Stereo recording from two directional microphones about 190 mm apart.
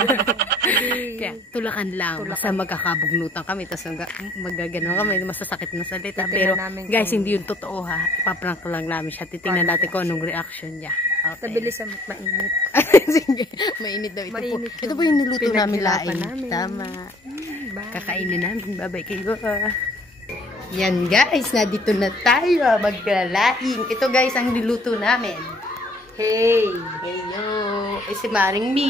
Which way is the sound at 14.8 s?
20° left (ahead or behind).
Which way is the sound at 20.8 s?
Centre (ahead or behind).